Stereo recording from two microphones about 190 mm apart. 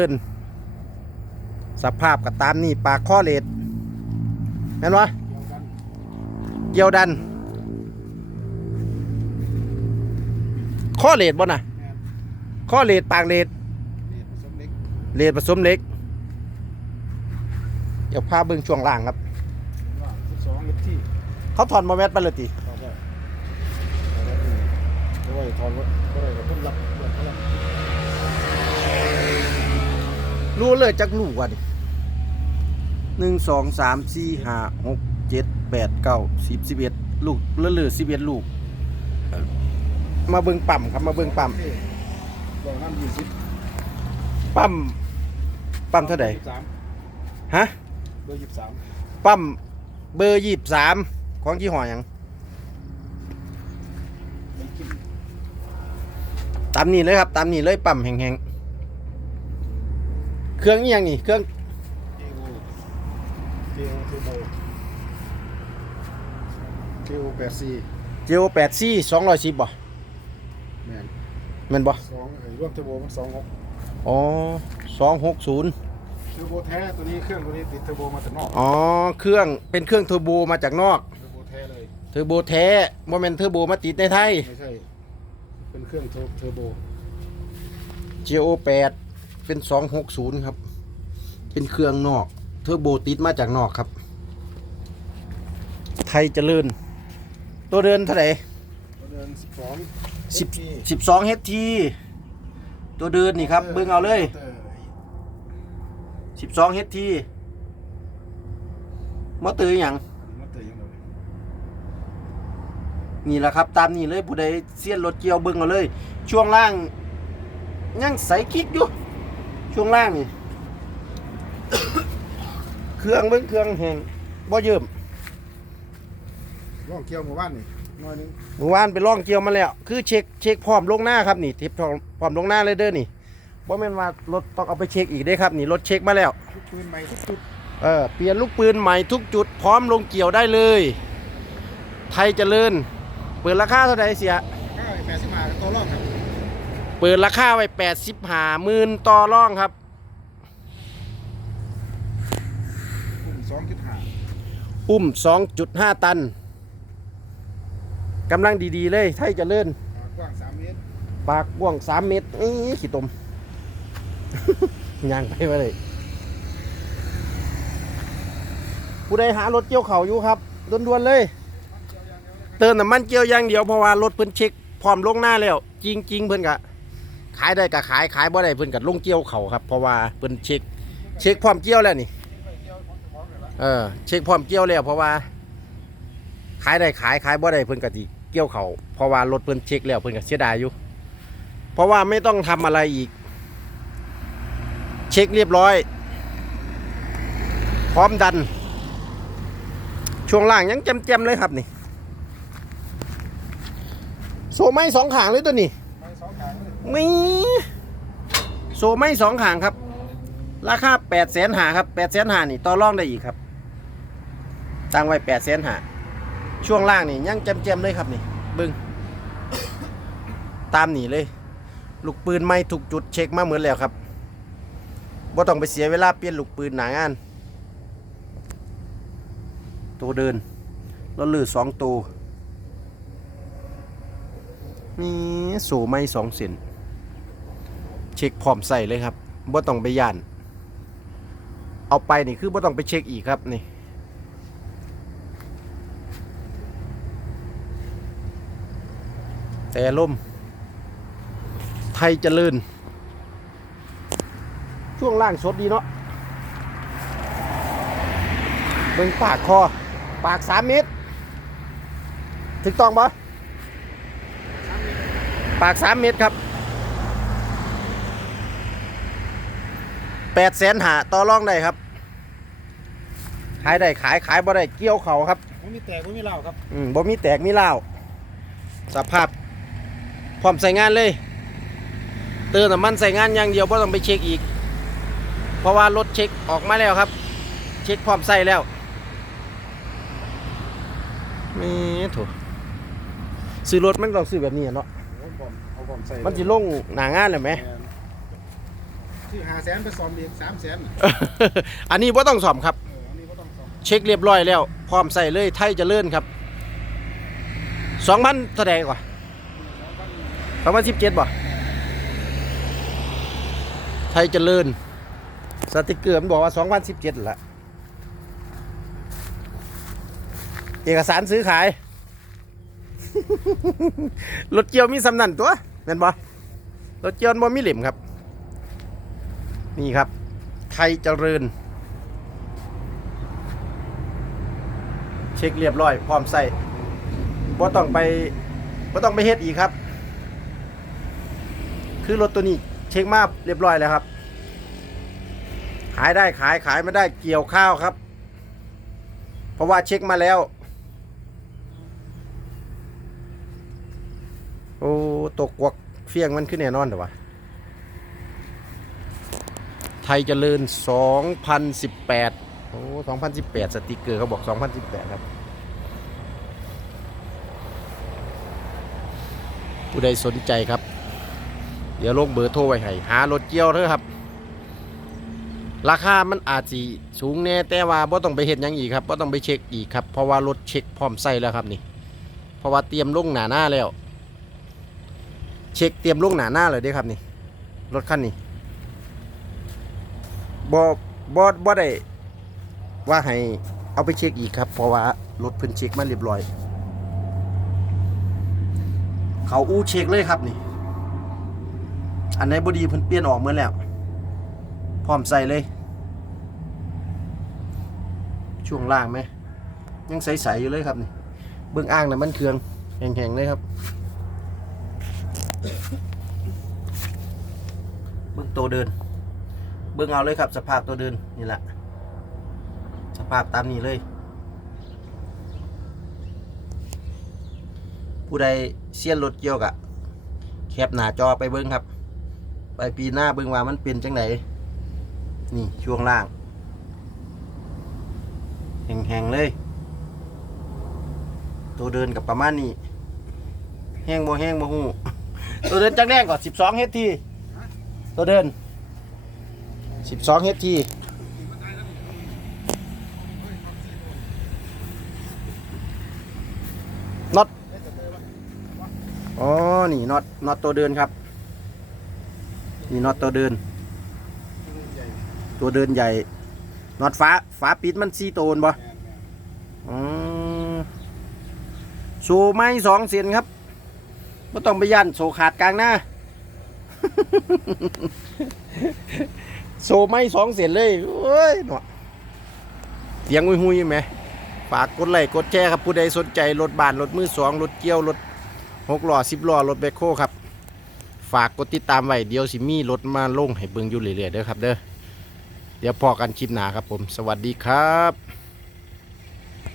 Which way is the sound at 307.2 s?
50° left (ahead or behind).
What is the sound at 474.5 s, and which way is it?
Speech, 10° right (ahead or behind).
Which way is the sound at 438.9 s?
5° right (ahead or behind).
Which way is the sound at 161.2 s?
15° right (ahead or behind).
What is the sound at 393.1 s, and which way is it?
Speech, 20° right (ahead or behind).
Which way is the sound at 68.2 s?
15° right (ahead or behind).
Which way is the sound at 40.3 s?
15° right (ahead or behind).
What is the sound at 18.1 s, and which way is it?
Speech, 25° right (ahead or behind).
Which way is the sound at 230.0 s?
10° right (ahead or behind).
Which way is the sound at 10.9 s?
Centre (ahead or behind).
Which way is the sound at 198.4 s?
35° right (ahead or behind).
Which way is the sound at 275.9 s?
40° right (ahead or behind).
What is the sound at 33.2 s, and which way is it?
Speech, 15° right (ahead or behind).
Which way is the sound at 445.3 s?
15° right (ahead or behind).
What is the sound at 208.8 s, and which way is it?
Speech, 10° right (ahead or behind).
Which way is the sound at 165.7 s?
55° right (ahead or behind).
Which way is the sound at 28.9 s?
50° left (ahead or behind).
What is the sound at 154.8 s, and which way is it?
Speech, 35° right (ahead or behind).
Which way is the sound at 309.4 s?
45° left (ahead or behind).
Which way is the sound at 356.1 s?
5° right (ahead or behind).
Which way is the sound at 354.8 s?
10° right (ahead or behind).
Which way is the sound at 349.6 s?
5° right (ahead or behind).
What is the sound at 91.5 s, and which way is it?
Speech, 30° left (ahead or behind).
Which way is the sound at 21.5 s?
15° right (ahead or behind).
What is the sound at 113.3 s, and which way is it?
Speech, 5° left (ahead or behind).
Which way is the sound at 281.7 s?
60° left (ahead or behind).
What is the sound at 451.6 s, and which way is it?
Vehicle, 65° left (ahead or behind).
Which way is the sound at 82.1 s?
25° left (ahead or behind).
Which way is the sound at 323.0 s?
15° right (ahead or behind).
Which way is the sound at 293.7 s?
5° right (ahead or behind).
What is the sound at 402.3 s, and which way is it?
Speech, 5° right (ahead or behind).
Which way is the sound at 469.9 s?
15° right (ahead or behind).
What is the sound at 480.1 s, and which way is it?
Speech, 30° right (ahead or behind).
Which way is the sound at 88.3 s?
35° left (ahead or behind).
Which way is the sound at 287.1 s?
45° left (ahead or behind).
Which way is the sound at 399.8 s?
Centre (ahead or behind).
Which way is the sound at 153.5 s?
65° left (ahead or behind).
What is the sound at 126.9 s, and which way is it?
Speech, 20° left (ahead or behind).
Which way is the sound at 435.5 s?
20° right (ahead or behind).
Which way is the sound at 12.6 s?
5° right (ahead or behind).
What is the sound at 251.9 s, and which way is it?
Speech, 15° left (ahead or behind).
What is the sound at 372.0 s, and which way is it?
Speech, 10° left (ahead or behind).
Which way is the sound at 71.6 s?
25° right (ahead or behind).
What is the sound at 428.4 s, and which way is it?
Speech, 30° right (ahead or behind).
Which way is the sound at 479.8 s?
15° right (ahead or behind).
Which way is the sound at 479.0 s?
Centre (ahead or behind).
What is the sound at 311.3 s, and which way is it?
Vehicle, 60° left (ahead or behind).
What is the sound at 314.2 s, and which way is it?
Speech, centre (ahead or behind).